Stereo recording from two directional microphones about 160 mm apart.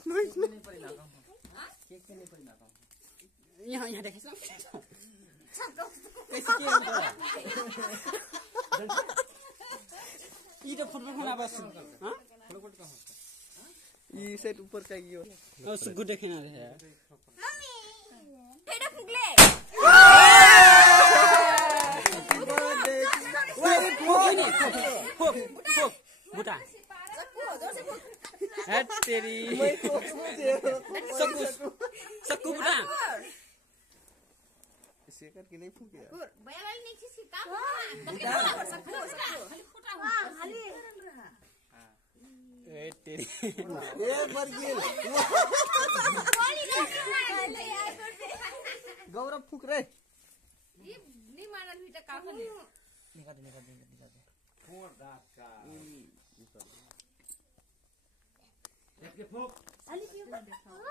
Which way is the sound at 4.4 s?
30° right (ahead or behind).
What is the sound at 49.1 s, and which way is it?
Speech, 20° left (ahead or behind).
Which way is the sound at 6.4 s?
15° left (ahead or behind).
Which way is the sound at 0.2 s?
20° left (ahead or behind).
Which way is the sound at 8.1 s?
45° left (ahead or behind).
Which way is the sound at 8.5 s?
25° left (ahead or behind).